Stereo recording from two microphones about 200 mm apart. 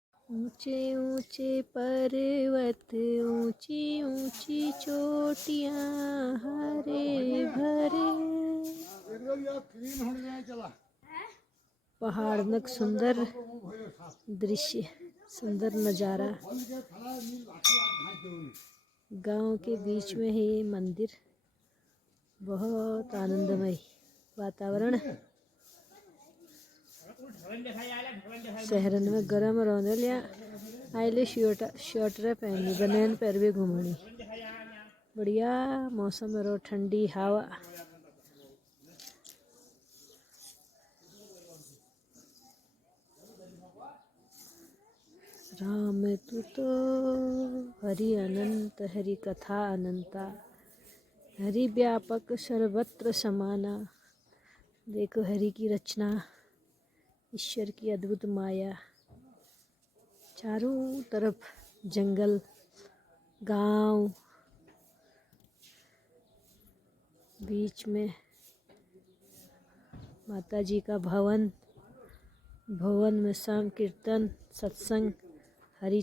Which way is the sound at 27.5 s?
50° left (ahead or behind).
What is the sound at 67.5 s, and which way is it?
Speech, centre (ahead or behind).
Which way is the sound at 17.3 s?
15° left (ahead or behind).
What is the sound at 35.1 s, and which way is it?
Speech, centre (ahead or behind).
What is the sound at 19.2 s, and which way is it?
Speech, centre (ahead or behind).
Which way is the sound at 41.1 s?
30° left (ahead or behind).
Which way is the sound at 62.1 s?
Centre (ahead or behind).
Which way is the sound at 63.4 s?
Centre (ahead or behind).